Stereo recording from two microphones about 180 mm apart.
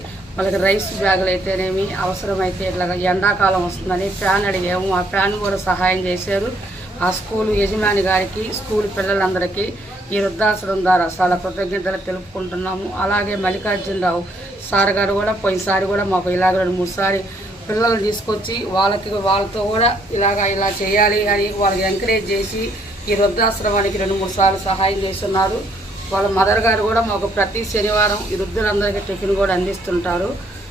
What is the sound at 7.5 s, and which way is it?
A woman's voice, 10° left (ahead or behind).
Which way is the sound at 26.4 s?
15° left (ahead or behind).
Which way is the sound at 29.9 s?
10° left (ahead or behind).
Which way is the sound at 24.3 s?
35° left (ahead or behind).